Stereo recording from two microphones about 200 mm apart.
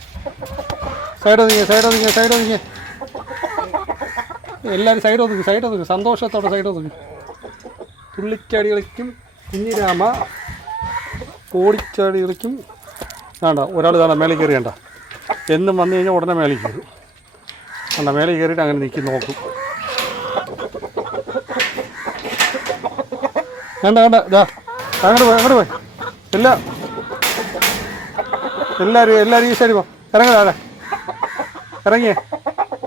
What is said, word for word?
Side ഒതുങ്ങി side ഒതുങ്ങി side ഒതുങ്ങി എല്ലാവരും സൈഡ് ഒതുങ്ങി സൈഡ് ഒതുങ്ങി സന്തോഷത്തോടെ സൈഡ് ഒതുങ്ങി. തുള്ളിച്ചാടി കളിക്കും കുഞ്ഞിരാമ, ഓടിച്ചാടി കളിക്കും. വേണ്ട ഒരാൾ കാണാം മേളിൽ കയറി വേണ്ട, എന്നും വന്നു കഴിഞ്ഞാൽ ഉടനെ മേളിൽ കയറും. വേണ്ട മേളിൽ കയറിയിട്ട് അങ്ങനെ നിൽക്കി നോക്കും. വേണ്ട വേണ്ട ഇതാ അങ്ങോട്ട് പോയി അങ്ങോട്ട് പോയി എല്ലാ എല്ലാവരും എല്ലാവരും ഈ സൈഡ് പോ. ഇറങ്ങാതെ ഇറങ്ങിയേ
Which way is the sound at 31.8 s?
10° right (ahead or behind).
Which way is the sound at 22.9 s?
30° right (ahead or behind).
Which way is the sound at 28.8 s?
15° right (ahead or behind).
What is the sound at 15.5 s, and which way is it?
Speech, centre (ahead or behind).